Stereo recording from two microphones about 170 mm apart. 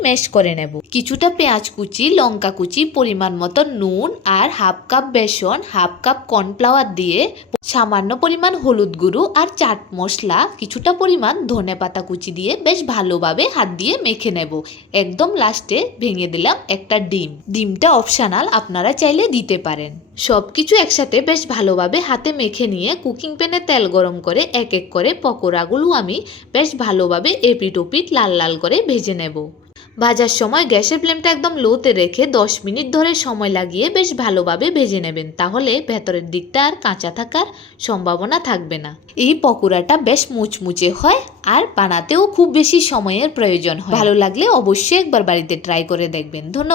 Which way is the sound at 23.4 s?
35° left (ahead or behind).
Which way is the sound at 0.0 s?
45° left (ahead or behind).